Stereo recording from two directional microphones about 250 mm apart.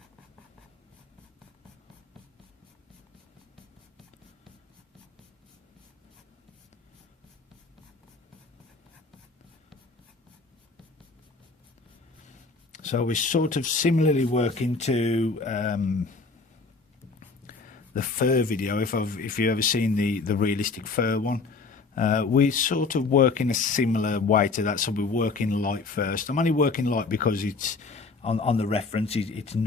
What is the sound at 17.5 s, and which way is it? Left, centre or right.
Speech, left.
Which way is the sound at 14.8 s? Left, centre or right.
Left.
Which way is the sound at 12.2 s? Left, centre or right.
Left.